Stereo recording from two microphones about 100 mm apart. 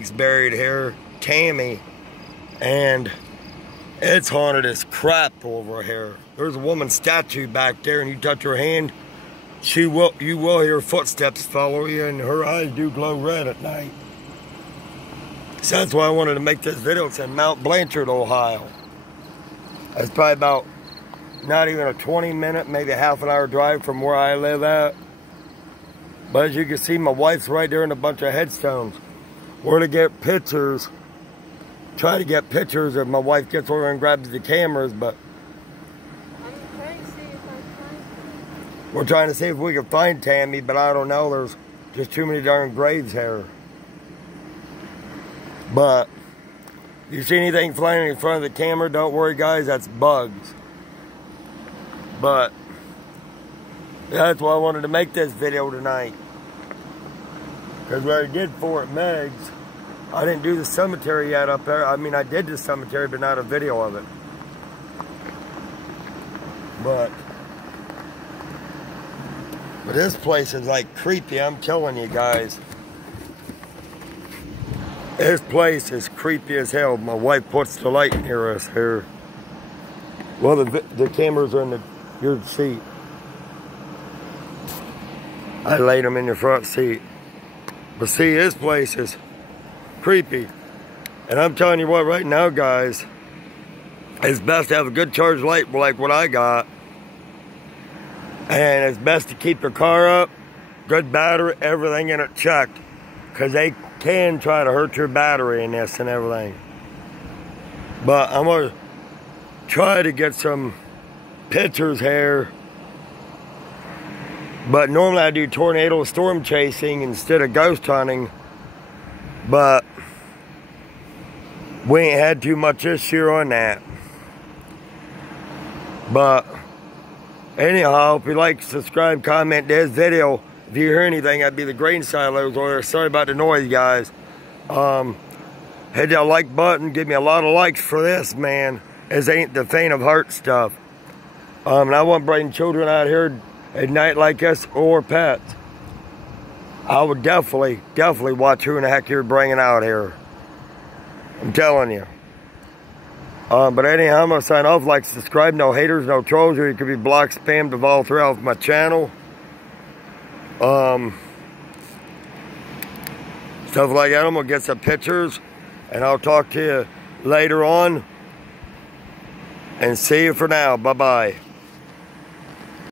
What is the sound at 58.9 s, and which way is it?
Speech, 25° left (ahead or behind).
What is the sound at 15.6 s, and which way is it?
Speech, 15° left (ahead or behind).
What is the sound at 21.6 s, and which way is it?
A man's voice, 25° left (ahead or behind).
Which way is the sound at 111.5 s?
Centre (ahead or behind).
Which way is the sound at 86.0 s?
15° right (ahead or behind).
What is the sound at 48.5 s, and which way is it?
Speech, 30° left (ahead or behind).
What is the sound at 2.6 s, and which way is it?
Speech, 15° left (ahead or behind).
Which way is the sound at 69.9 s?
50° left (ahead or behind).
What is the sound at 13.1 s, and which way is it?
Speech, 45° left (ahead or behind).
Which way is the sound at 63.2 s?
30° left (ahead or behind).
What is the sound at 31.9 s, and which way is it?
A man's voice, 30° left (ahead or behind).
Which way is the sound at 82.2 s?
30° right (ahead or behind).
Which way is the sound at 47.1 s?
15° left (ahead or behind).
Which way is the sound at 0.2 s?
60° left (ahead or behind).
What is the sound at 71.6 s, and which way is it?
Speech, 35° left (ahead or behind).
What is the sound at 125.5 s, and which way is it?
Vehicle, 15° right (ahead or behind).